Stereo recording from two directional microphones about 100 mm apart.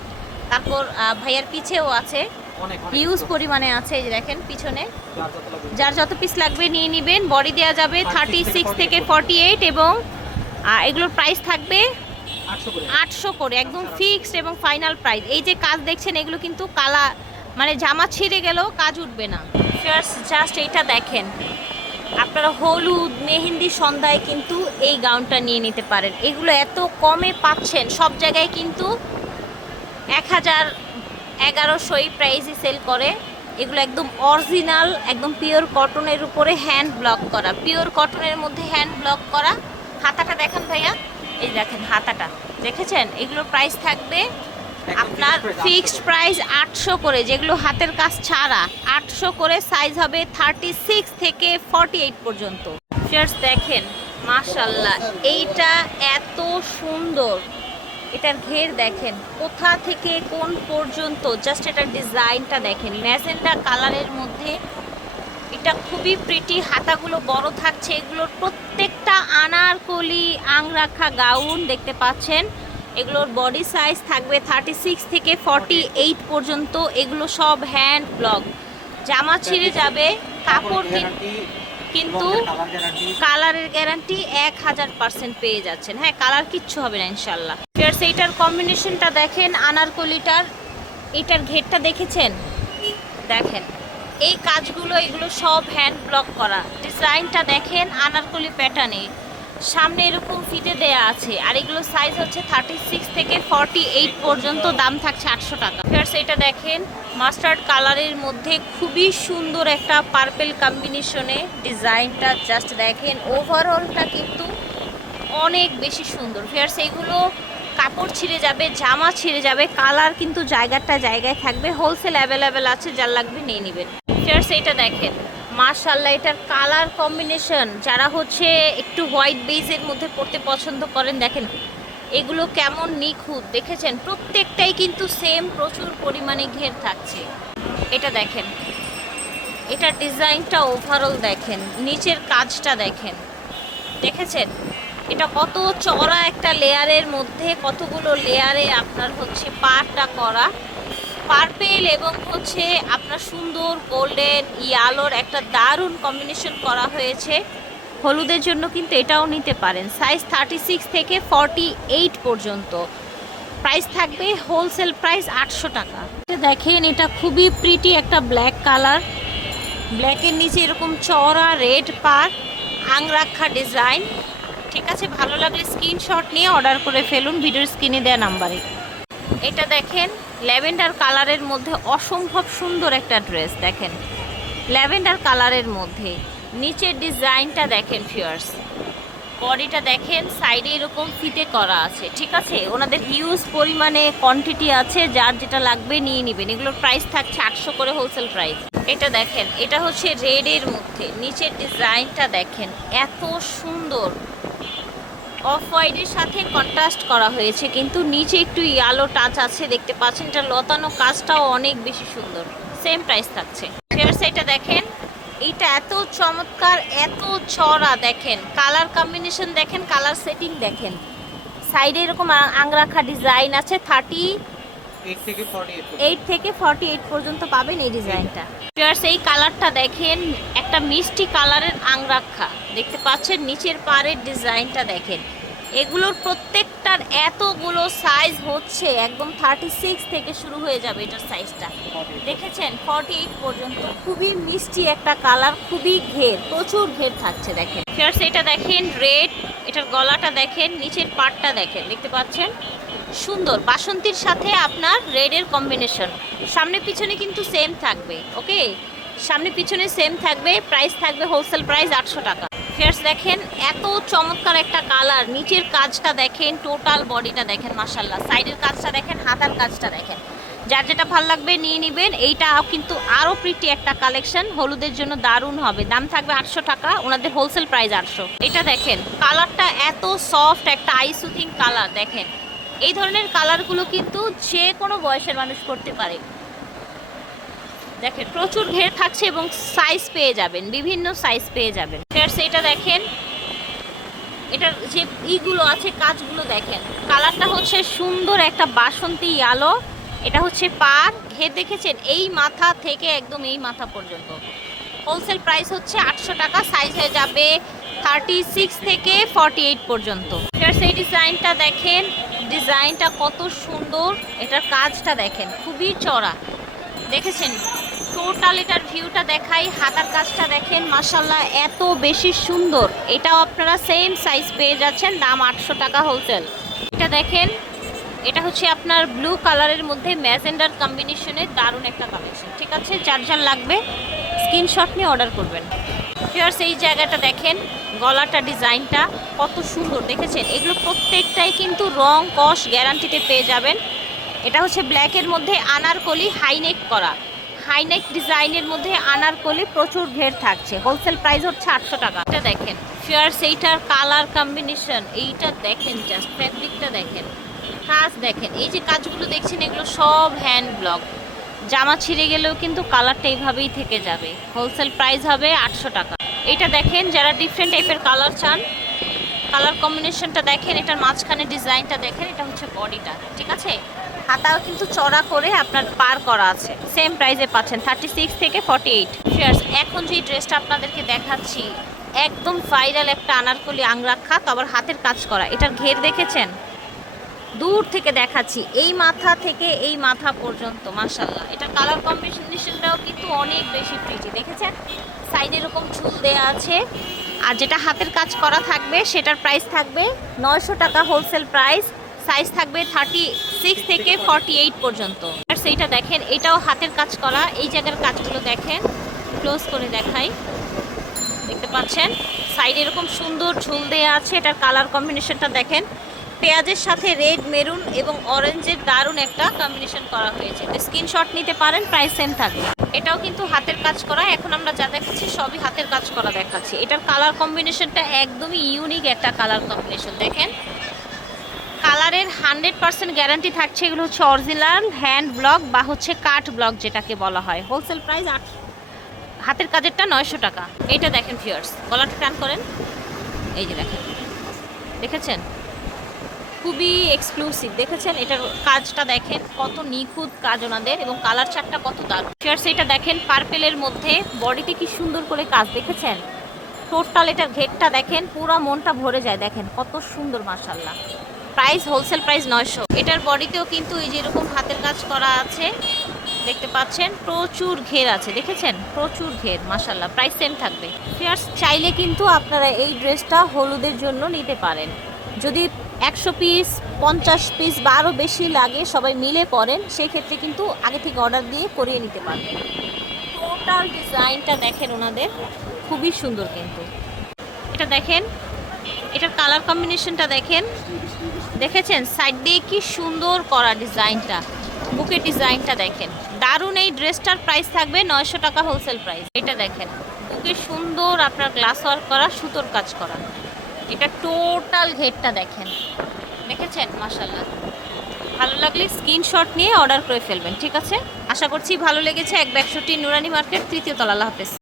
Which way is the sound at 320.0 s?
20° right (ahead or behind).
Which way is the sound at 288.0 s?
Centre (ahead or behind).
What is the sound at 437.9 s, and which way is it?
Speech, 70° left (ahead or behind).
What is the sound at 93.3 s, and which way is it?
Speech, 20° left (ahead or behind).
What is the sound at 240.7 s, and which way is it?
Speech, 5° right (ahead or behind).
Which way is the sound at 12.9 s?
Centre (ahead or behind).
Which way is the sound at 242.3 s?
5° right (ahead or behind).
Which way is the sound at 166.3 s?
45° left (ahead or behind).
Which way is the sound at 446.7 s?
10° right (ahead or behind).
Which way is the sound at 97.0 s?
5° left (ahead or behind).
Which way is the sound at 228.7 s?
10° left (ahead or behind).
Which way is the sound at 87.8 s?
10° left (ahead or behind).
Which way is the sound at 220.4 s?
20° right (ahead or behind).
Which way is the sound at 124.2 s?
5° left (ahead or behind).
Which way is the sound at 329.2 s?
20° left (ahead or behind).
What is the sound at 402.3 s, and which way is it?
A woman's voice, centre (ahead or behind).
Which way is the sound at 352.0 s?
5° left (ahead or behind).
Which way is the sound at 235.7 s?
15° left (ahead or behind).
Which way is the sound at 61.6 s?
20° right (ahead or behind).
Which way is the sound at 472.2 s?
30° right (ahead or behind).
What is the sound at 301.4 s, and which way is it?
A woman's voice, 5° right (ahead or behind).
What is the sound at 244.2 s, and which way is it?
Speech, 30° right (ahead or behind).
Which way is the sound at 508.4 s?
10° right (ahead or behind).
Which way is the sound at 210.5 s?
10° right (ahead or behind).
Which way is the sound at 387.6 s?
10° left (ahead or behind).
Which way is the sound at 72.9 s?
15° right (ahead or behind).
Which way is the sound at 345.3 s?
10° left (ahead or behind).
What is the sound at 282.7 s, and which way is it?
Speech, 5° left (ahead or behind).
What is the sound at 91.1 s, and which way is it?
Speech, 70° left (ahead or behind).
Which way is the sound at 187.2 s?
20° left (ahead or behind).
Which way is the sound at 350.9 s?
25° left (ahead or behind).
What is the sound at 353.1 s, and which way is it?
A woman's voice, 5° right (ahead or behind).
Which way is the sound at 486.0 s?
15° right (ahead or behind).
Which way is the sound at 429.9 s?
5° right (ahead or behind).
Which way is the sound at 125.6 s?
20° left (ahead or behind).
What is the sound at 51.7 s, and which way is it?
Speech, 15° right (ahead or behind).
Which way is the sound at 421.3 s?
15° left (ahead or behind).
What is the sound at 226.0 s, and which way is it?
A woman's voice, 15° right (ahead or behind).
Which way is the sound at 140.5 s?
10° right (ahead or behind).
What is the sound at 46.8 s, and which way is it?
A woman's voice, centre (ahead or behind).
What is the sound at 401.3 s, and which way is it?
Speech, 15° left (ahead or behind).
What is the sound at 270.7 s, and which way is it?
Speech, 15° left (ahead or behind).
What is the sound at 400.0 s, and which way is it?
Speech, 40° left (ahead or behind).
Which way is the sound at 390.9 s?
Centre (ahead or behind).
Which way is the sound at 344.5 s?
25° left (ahead or behind).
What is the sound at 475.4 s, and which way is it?
Speech, 25° right (ahead or behind).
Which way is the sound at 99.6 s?
15° right (ahead or behind).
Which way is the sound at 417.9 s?
Centre (ahead or behind).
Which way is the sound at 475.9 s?
10° right (ahead or behind).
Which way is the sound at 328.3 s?
Centre (ahead or behind).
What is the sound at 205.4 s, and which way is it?
Speech, 15° right (ahead or behind).